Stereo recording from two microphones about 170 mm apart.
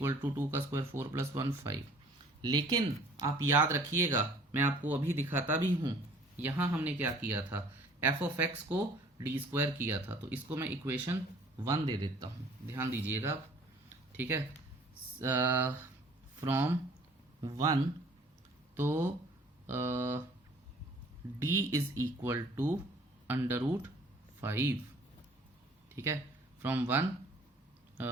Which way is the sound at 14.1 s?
10° right (ahead or behind).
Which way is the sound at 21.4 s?
15° right (ahead or behind).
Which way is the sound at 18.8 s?
15° right (ahead or behind).